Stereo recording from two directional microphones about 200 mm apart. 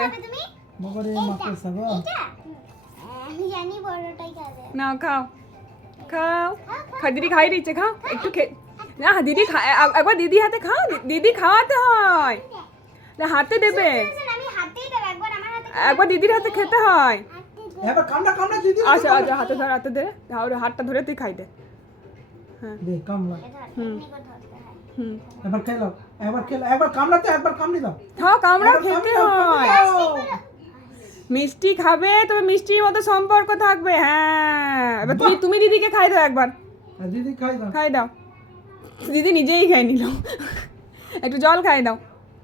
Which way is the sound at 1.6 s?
30° left (ahead or behind).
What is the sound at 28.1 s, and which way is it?
Speech, 15° left (ahead or behind).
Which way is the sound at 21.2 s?
15° left (ahead or behind).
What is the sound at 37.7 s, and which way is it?
Speech, 15° left (ahead or behind).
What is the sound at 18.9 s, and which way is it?
A woman's voice, 20° left (ahead or behind).